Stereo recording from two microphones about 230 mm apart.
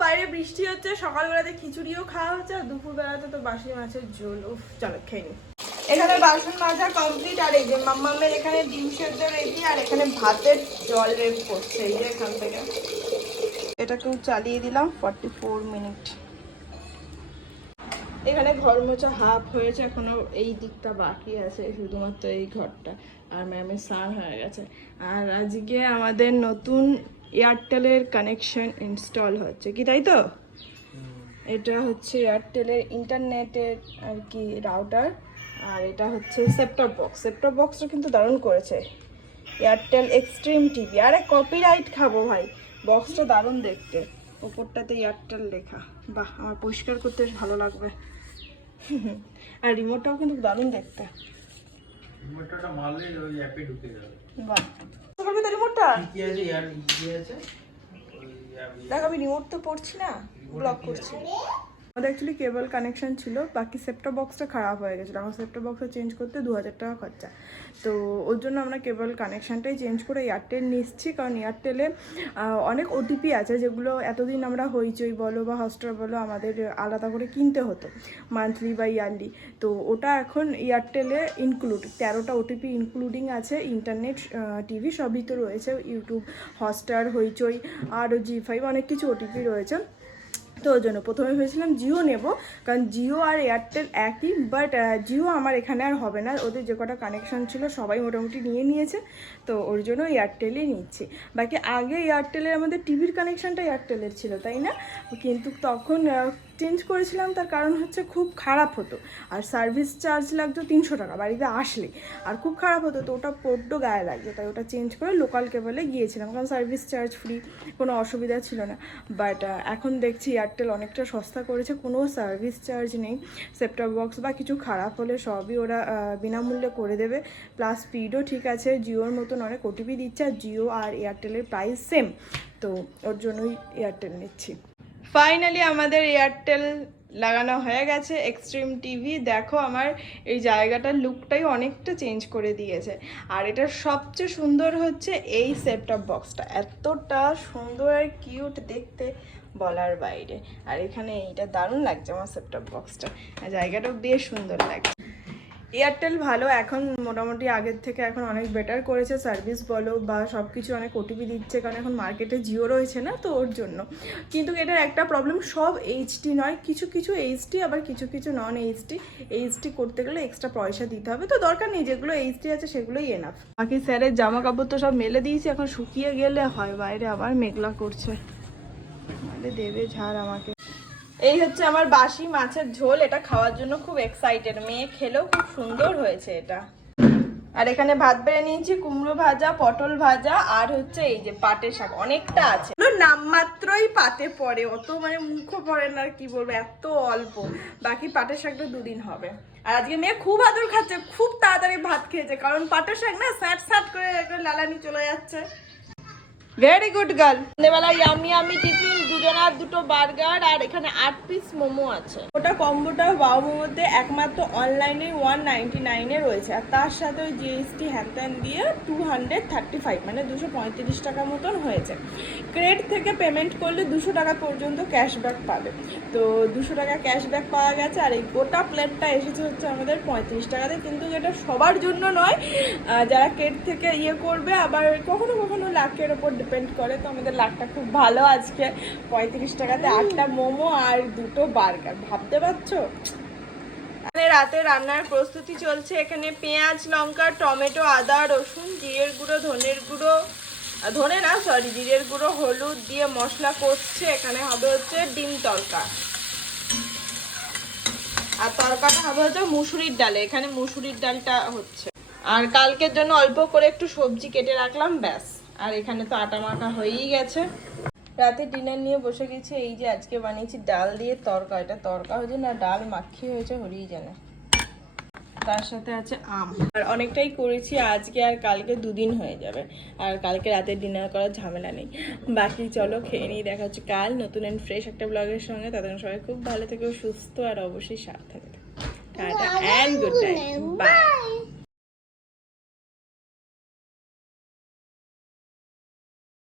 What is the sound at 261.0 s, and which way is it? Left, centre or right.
A woman's voice, centre.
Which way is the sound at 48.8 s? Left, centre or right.
Centre.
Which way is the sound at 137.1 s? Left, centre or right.
Centre.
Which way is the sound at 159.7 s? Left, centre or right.
Centre.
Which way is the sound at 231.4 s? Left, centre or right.
Centre.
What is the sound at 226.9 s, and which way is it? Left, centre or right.
A woman's voice, centre.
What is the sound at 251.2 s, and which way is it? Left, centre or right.
Frying, centre.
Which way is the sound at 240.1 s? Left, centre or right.
Centre.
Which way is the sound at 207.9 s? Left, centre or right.
Right.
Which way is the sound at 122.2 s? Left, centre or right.
Centre.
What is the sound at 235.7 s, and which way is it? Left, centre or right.
Frying, centre.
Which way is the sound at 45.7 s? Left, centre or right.
Right.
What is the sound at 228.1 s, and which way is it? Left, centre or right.
A woman's voice, centre.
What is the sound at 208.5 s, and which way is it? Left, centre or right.
Cat, right.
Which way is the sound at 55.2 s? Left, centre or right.
Centre.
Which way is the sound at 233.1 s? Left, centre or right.
Centre.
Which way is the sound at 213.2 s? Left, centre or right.
Centre.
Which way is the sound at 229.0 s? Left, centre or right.
Centre.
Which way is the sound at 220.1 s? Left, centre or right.
Centre.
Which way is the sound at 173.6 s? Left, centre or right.
Centre.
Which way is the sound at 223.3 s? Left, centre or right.
Centre.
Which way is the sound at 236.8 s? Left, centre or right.
Centre.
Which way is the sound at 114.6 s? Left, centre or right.
Centre.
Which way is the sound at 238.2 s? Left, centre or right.
Centre.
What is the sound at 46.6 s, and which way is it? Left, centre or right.
Speech, centre.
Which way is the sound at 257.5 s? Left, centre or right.
Centre.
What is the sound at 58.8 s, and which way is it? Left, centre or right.
Speech, centre.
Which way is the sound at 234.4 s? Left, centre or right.
Centre.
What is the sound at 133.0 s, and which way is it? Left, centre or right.
A woman's voice, centre.